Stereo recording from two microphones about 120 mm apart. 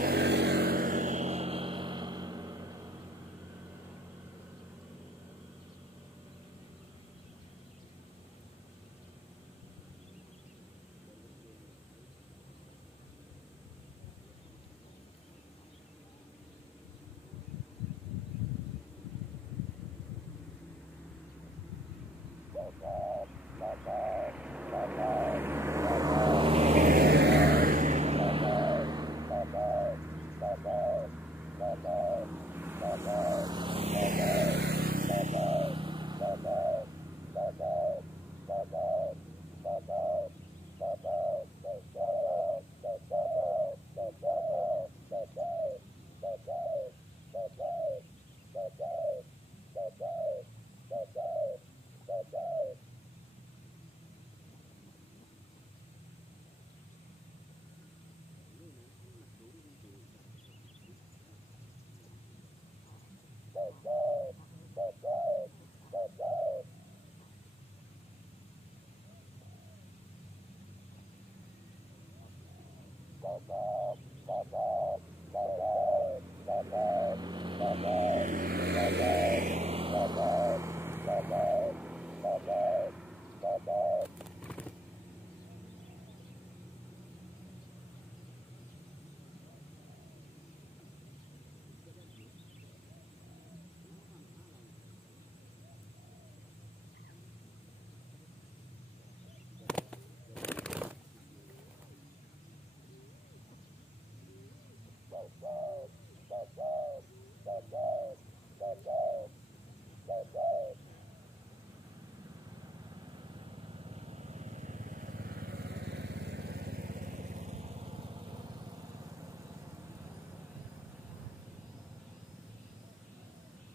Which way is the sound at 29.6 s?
20° right (ahead or behind).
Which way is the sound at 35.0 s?
90° right.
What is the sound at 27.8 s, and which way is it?
Vehicle, 80° right.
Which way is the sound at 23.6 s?
10° right (ahead or behind).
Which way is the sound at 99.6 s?
10° left (ahead or behind).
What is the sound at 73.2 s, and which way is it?
Bird, 15° right (ahead or behind).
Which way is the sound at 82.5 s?
5° right (ahead or behind).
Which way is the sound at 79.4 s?
70° right (ahead or behind).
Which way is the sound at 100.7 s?
15° right (ahead or behind).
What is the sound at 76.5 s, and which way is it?
Bird, 25° right (ahead or behind).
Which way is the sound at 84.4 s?
10° left (ahead or behind).